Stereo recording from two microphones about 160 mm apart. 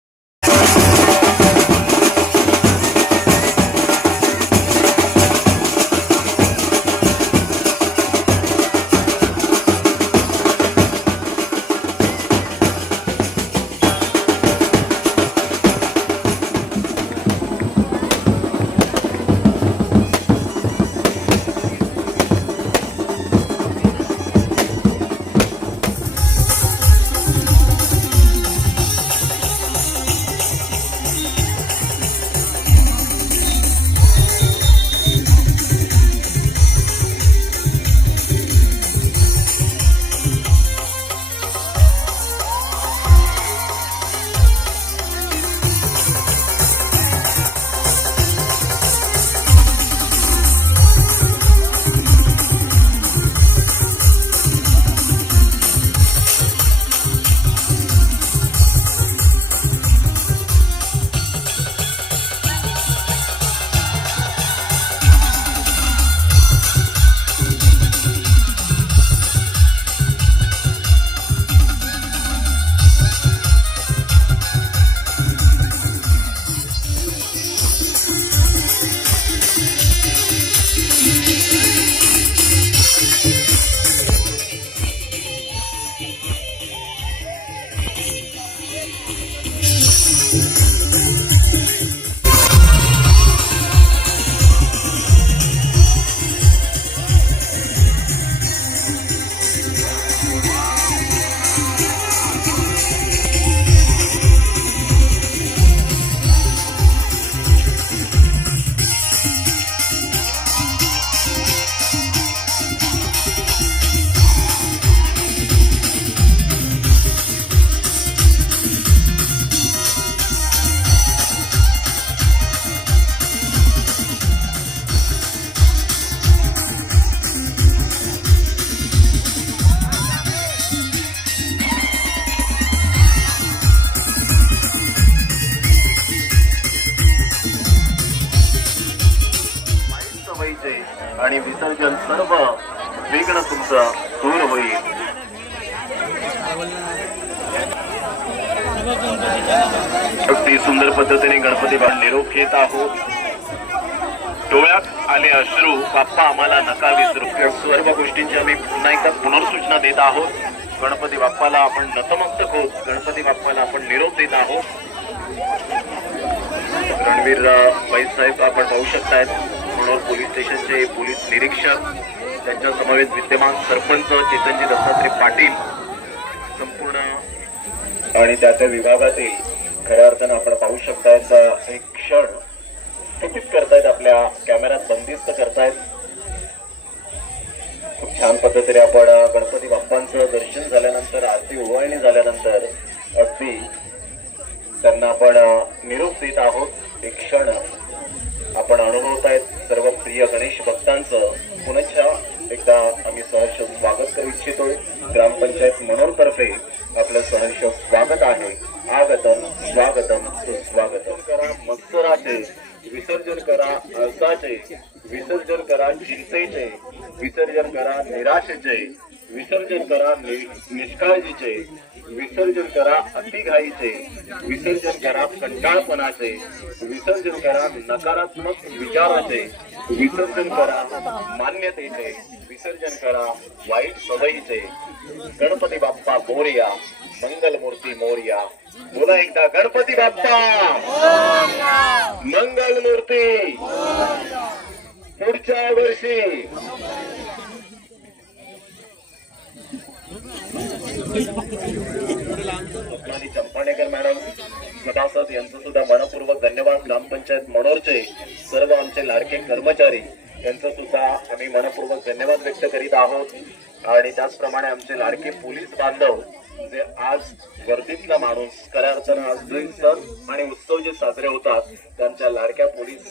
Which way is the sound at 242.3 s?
90° right.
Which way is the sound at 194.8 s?
90° right.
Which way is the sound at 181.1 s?
90° right.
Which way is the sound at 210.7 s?
75° right (ahead or behind).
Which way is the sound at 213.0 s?
90° right.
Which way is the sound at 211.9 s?
90° right.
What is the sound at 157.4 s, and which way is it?
Speech, 90° right.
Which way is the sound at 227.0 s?
90° right.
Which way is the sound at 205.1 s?
90° right.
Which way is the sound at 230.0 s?
90° right.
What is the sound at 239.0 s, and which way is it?
A man's voice, 90° right.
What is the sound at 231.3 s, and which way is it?
A man's voice, 90° right.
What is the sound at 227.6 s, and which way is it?
A man's voice, 90° right.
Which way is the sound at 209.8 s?
90° right.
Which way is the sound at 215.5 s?
80° right.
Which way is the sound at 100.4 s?
90° left.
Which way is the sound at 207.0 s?
90° right.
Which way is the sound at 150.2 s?
25° right (ahead or behind).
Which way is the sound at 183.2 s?
90° right.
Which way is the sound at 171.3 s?
90° right.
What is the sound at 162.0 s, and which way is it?
Speech, 80° right.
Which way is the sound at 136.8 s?
10° left (ahead or behind).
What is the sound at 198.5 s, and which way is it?
A man's voice, 90° right.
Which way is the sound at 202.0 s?
90° right.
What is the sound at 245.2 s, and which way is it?
A man's voice, 90° right.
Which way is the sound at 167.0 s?
90° right.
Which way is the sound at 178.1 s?
90° right.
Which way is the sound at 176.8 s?
90° right.